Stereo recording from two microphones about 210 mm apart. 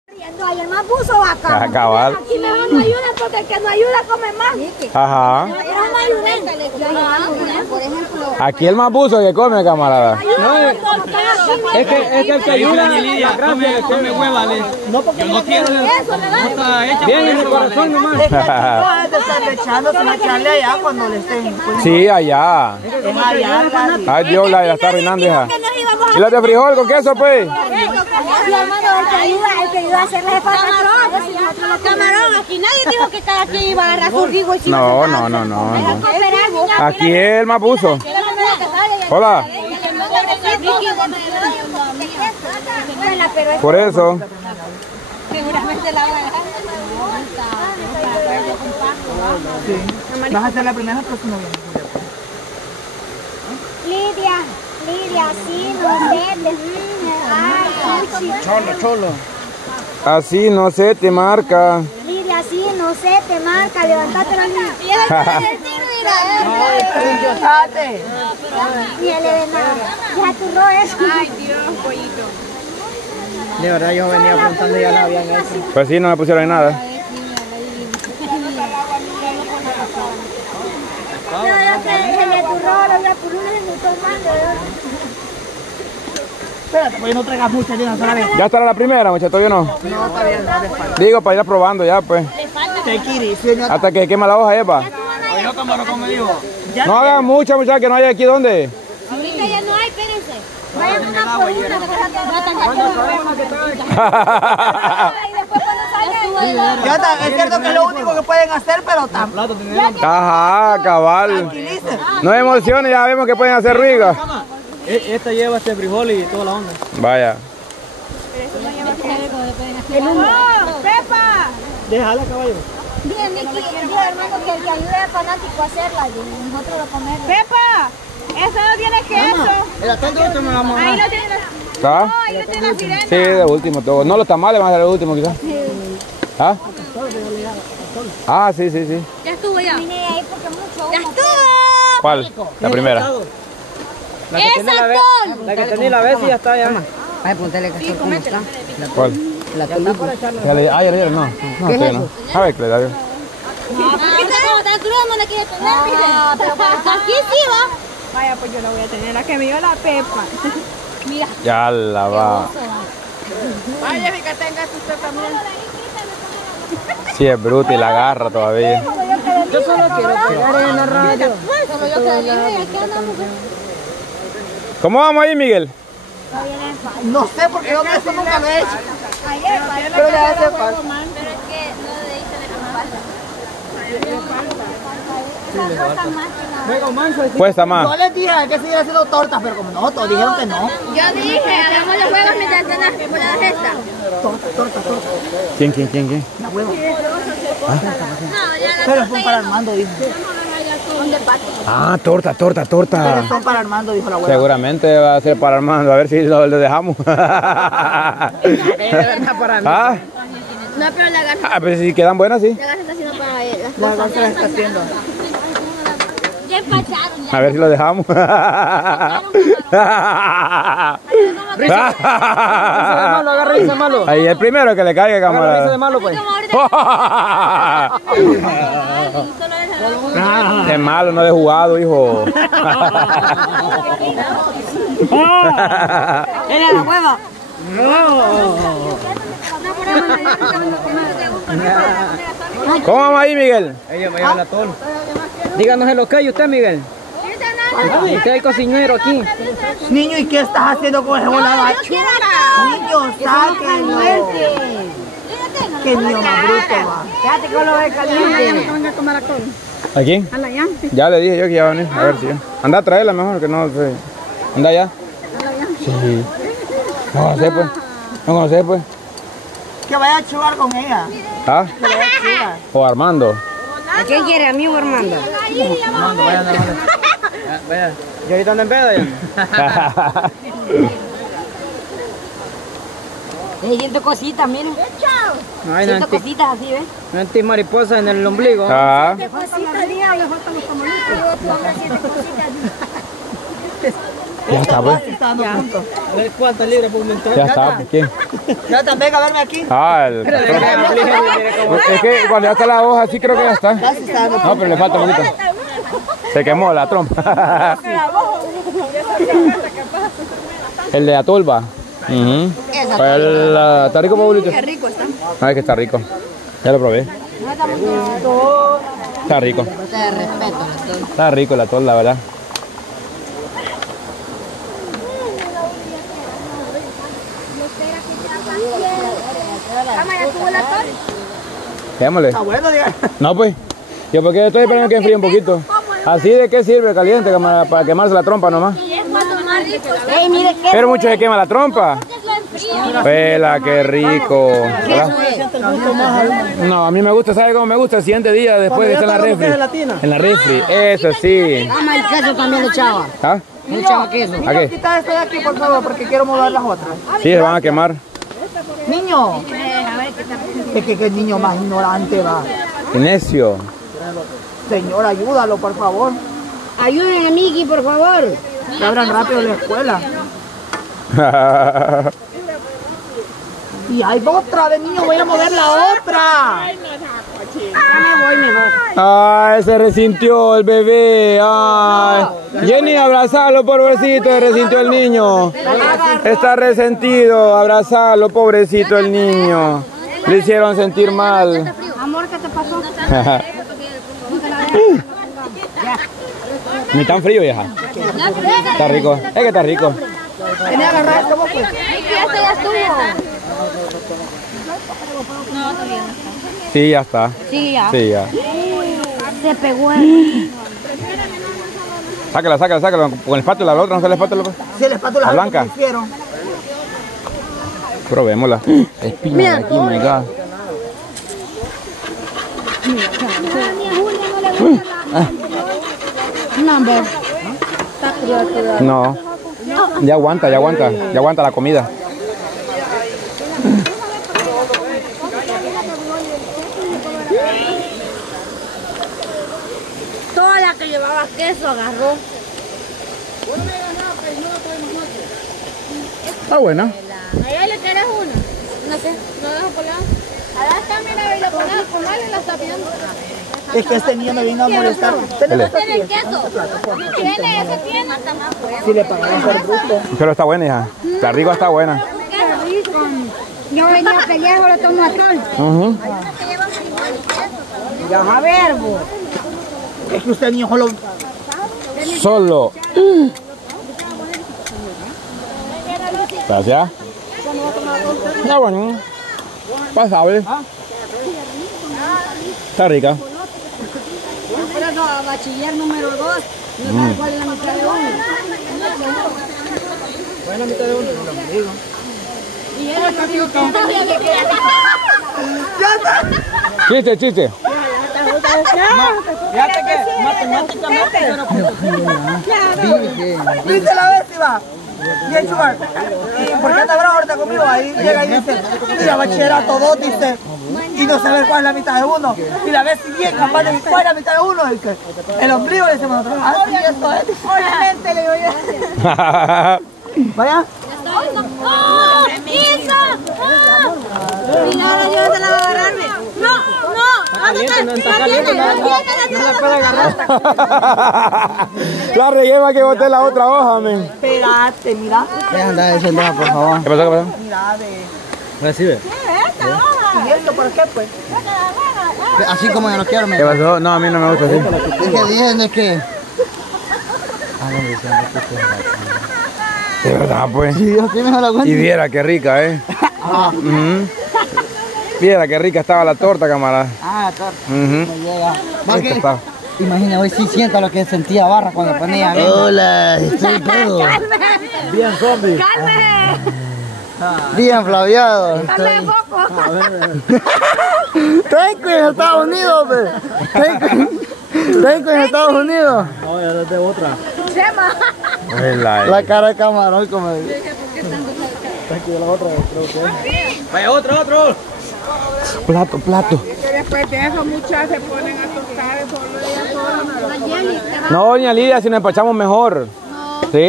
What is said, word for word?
Ayer más puso acá. Cabal. Aquí mejor no ayuda porque el que no ayuda come más. Ajá. Por ejemplo. Aquí el más puso que come, camarada. No, es que es que el que ayuda come, come huevales. No porque no quiero. Bien en el corazón nomás. No es de estar echando, sino echarle allá cuando le estén. Sí, allá. Ay, Dios, la está arruinando, hija. ¿Y la de frijol con queso, pues? Sí, hermano, el que ayuda, el que ayuda a hacerle camarón. Camarón, aquí nadie dijo que cada quien iba a agarrar su rigo y si no, no, no, no. Aquí el mapuzo. Hola. Por eso. Seguramente la voy a dejar. ¿Vas a hacer la primera o próxima? Lidia. Lidia, sí, no sé, te... Cholo, cholo. Así no sé, te marca. Lidia, así no sé, te marca. Levantate la niña. Y él le ve nada. Ya turró eso. Ay, Dios, pollito. De verdad, yo venía preguntando y ya la habían hecho. Pues sí, no me pusieron nada. No, yo que se le turró, lo voy a por unos minutos más. Espérate, pues no traigas mucha de una sola vez. ¿Ya estará la primera, muchacho? ¿Todavía no? No, todavía no, le falta. Digo, para ir probando ya, pues. Le falta. Hasta que quema la hoja, Epa. Oye, camarón, como digo. No hagan mucha, muchachos, que no hay aquí, ¿dónde? Ahorita ya no hay, espérense. Vayan una por una, y después cuando salga. Es cierto que es lo único que pueden hacer, pero tampoco. Ajá, cabal. No emociones, ya vemos que pueden hacer rigas. Esta lleva este frijol y toda la onda. Vaya. ¡Pepa! Déjala, caballo. Bien, Miki, dijo hermano que el que ayude al fanático a hacerla y nosotros lo comemos. ¡Pepa! Eso no tiene queso. Ahí no tiene la... ¿Ah? No, ahí no tiene la sirena. Sí, de último todo. No, los tamales van a ser de último quizás. ¿Ah? Ah, sí, sí, sí. Ya estuvo ya. ¡Ya estuvo! ¿Cuál? La primera. La que ¡Esa la, la que tenía la vez y ya está ya. Ay, ponte sí, cómo está. ¿Cuál? La película. Ya le ah, ya le no. No, ¿qué es eso? A ver, que le da yo. No, porque estamos tan crudos, no le quiere tener. Ah, pero aquí sí va. Vaya, pues yo la voy a tener, la que me dio la Pepa. Mira. Ya la va. Vaya, que tengas usted también. Sí, es bruta y la agarra todavía. Yo solo quiero pegar en la radio. Como yo te dije, aquí andamos. ¿Cómo vamos ahí, Miguel? No sé, porque yo esto nunca lo he hecho. Pero le hace falta. Pero es que no le dice de la falta. Cuesta más. Yo les dije que seguir haciendo tortas, pero como no, todos dijeron que no. Yo dije, hagamos los huevos mientras estén las temporadas estas. Torta, torta, torta. ¿Quién, quién, quién, quién? La hueva. ¿Ah? No, ya la pero son para Armando, dijo. Ah, torta, torta, torta. Pero son para Armando, dijo la hueva. Seguramente va a ser para Armando, a ver si lo, lo dejamos. ¿Ah? No, pero la garza. Ah, pero si quedan buenas, sí. La garza está haciendo para él. La garza la está haciendo. A ver si lo dejamos. Ahí el primero que le caiga, camarada. De malo, no de jugado, hijo. ¿Era la hueva? No. ¿Cómo vamos ahí, Miguel? Ella me lleva la tona. Díganos el ok usted, Miguel. Usted es cocinero aquí. Niño, ¿y qué estás haciendo con el volado? Niño, sáquenlo. Qué niño más bruto va. Fíjate que lo ve caliente. ¿Aquí? Ya le dije yo que ya va a venir. A ver si yo. Anda a traerla mejor, que no sé. Anda ya. Sí. No conocé pues. No conocé pues. Que vaya a chugar con ella. ¿Ah? Que vaya a chugar. O Armando. ¿A quién quiere? ¿A mí o Armando? Armando, vaya, vaya. Vaya. ¿Y ahorita ando en pedo ya? Eh, siento cositas, miren. No, siento no cositas así, ¿ves? No sentís mariposas en el ombligo. Ah. Siente cositas, día, le faltan los tamalitos. Siente cositas. Ya está, pues. A ver cuántas libras por aumentar. Ya está, ¿quién? Ya está, venga a verme aquí. Ah, el... Es que cuando ya está la hoja así creo que ya está. No, pero le falta un poquito. Se quemó la trompa. El de atolva. Uh-huh. El, uh, ¿Está rico, Paulito? Qué rico está. Ah, es que está rico. Ya lo probé. Está rico. Te respeto, la está rico el atol, la verdad. ¿Ya estuvo el atol? Démosle. Está bueno, diga. No, pues. Yo porque estoy esperando que enfríe un poquito. ¿Así de qué sirve caliente? Para quemarse la trompa nomás. Pero mucho se quema la trompa. Pela, qué rico. No, a mí me gusta, ¿sabe cómo me gusta? El siguiente día después de estar en la refri. En la refri, eso sí. Dame el queso también, echaba. ¿Ah? Un chava queso. ¿A qué? Quita esto de aquí, por favor, porque quiero mover las otras. Sí, se van a quemar. Niño. Es que el niño más ignorante va. Qué necio. Señor, ayúdalo, por favor. Ayuden a Miki, por favor. Que abran rápido la escuela. Y hay otra de niño, voy a mover la otra. Ya me voy, me voy. Ay, se resintió el bebé. Ay. Jenny, abrazalo, pobrecito, se resintió el niño. Está resentido, abrazalo, pobrecito el niño. Le hicieron sentir mal. Amor, ¿qué te pasó? Ni tan frío, vieja. Está rico. Es que está rico. ¿Tiene agarrar esto vos? Este ya estuvo. No, todavía no está. Sí, ya está. Sí, ya. Sí, ya. Se pegó el... Sácala, sácala, sácala. Con la espátula, la otra, ¿no sale la espátula? Sí, la espátula. La blanca. Probémosla. Espina de aquí, my God. No, ya aguanta, ya aguanta, ya aguanta la comida. Toda la que llevaba queso agarró. Está buena. ¿A ella le quieres una? No sé, no dejo por lado. Ahora está, mira, y la pones por mal y la está viendo. Es que este niño me vino a molestar. ¿Tiene queso? ¿Tiene? ¿Ese tiene? Sí, le pagaron por bruto. Pero está buena, hija. La rico está buena. Qué rico. Yo venía a pelear, ahora tomo atol. Uh-huh. Ya a ver, vos. Es que usted niño solo... Solo. Gracias. Está bueno. Pasable. Está rica. Yo a bachiller número dos. No sé cuál es la mitad de uno. ¿Cuál es la mitad de uno? No lo digo. Y era el capitán. Chiste, chiste. Fíjate que matemáticamente pero ¿viste la vez, Iba? Bien, Chubar. ¿Y por qué está bravo ahorita conmigo? Ahí llega y dice, mira, bachillerato dos, dice, y no saber cuál es la mitad de uno. Y la vez siguiente, capaz de cuál es la mitad de uno, dice, el ombligo le decimos nosotros. Ah, sí, eso es. Obviamente le digo yo. Vaya. ¡Oh! ¡Isa! Y ahora yo se la voy a agarrarme. No, no. ¿Dónde está? No está caliente, no la puedo agarrar. La regué para que boté la otra hoja, men. Espérate, mira. Deja andar de sentada, por favor. ¿Qué pasó, qué pasó? Mira, de... ¿Recibe? ¿Qué es esta hoja? ¿Y esto por qué, pues? Así como yo no quiero, me... ¿Qué pasó? No, a mí no me gusta así. Es que dicen que... Ah, no, diciendo que... De verdad, pues. Sí, yo sí me la cuento. Y viera qué rica, ¿eh? Ah. Uh-huh. Viera qué rica estaba la torta, camarada. Ah, la torta. Uh-huh. Esta está. Imagina, hoy sí siento lo que sentía Barra cuando ponía. Hola, estoy pedo. Bien zombie. ¡Calme! Ah. Bien flaviado. ¡Dale poco! Tengo en Estados Unidos, pe. Tengo en Estados Unidos. No, ya de otra. La, la cara de camarón, como digo. Tengo la otra, creo que. Vaya, otro, otro. Plato, plato. Que después de eso muchas se ponen a tostar solo ella sola. No, doña Lidia, si nos despachamos mejor. No. Sí.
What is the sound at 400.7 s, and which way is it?
Speech, 40° left (ahead or behind).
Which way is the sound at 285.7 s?
60° right (ahead or behind).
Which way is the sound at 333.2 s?
25° left (ahead or behind).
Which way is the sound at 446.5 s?
50° right (ahead or behind).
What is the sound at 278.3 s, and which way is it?
Speech, 40° right (ahead or behind).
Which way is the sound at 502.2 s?
45° left (ahead or behind).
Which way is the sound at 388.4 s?
15° left (ahead or behind).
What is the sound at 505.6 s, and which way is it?
Speech, 10° left (ahead or behind).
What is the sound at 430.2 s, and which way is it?
Speech, 10° right (ahead or behind).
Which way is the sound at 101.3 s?
10° left (ahead or behind).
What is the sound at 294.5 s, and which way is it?
Speech, 30° left (ahead or behind).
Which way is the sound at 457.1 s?
40° left (ahead or behind).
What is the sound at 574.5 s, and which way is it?
Speech, 5° right (ahead or behind).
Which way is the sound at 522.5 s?
20° right (ahead or behind).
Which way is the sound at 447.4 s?
50° left (ahead or behind).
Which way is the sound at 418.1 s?
20° left (ahead or behind).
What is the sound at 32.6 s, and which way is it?
Speech, 15° right (ahead or behind).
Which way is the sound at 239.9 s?
50° right (ahead or behind).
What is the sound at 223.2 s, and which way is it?
A woman's voice, 20° right (ahead or behind).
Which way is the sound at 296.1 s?
45° left (ahead or behind).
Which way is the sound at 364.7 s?
10° left (ahead or behind).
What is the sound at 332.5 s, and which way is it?
Speech, 10° right (ahead or behind).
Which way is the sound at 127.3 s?
35° right (ahead or behind).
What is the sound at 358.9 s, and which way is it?
A woman's voice, 15° left (ahead or behind).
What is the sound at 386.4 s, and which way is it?
Speech, 10° left (ahead or behind).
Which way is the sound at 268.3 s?
20° left (ahead or behind).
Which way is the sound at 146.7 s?
45° left (ahead or behind).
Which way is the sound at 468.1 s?
50° left (ahead or behind).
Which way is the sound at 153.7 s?
30° right (ahead or behind).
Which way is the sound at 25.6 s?
35° right (ahead or behind).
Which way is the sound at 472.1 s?
25° right (ahead or behind).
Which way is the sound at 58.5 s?
35° left (ahead or behind).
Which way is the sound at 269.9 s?
10° left (ahead or behind).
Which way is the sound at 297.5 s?
35° left (ahead or behind).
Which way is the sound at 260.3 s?
10° left (ahead or behind).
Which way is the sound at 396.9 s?
40° left (ahead or behind).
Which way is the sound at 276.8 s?
55° right (ahead or behind).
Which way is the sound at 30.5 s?
50° right (ahead or behind).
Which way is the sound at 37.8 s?
20° right (ahead or behind).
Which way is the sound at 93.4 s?
15° left (ahead or behind).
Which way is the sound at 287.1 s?
50° right (ahead or behind).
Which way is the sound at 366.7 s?
30° left (ahead or behind).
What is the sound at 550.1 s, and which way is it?
Speech, 10° right (ahead or behind).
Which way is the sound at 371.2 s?
10° left (ahead or behind).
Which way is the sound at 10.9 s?
35° right (ahead or behind).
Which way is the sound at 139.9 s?
25° right (ahead or behind).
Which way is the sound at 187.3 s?
5° left (ahead or behind).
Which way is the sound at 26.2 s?
10° left (ahead or behind).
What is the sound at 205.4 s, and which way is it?
A man's voice, 10° left (ahead or behind).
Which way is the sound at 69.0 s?
50° left (ahead or behind).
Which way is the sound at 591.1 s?
10° right (ahead or behind).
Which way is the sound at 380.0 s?
30° left (ahead or behind).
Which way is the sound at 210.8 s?
45° left (ahead or behind).